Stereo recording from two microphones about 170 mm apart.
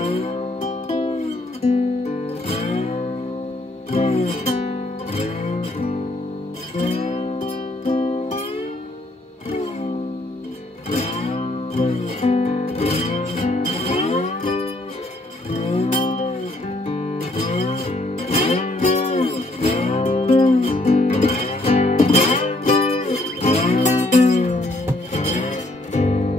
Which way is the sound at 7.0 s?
45° left (ahead or behind).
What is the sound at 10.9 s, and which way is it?
Music, 40° left (ahead or behind).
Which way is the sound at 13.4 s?
40° left (ahead or behind).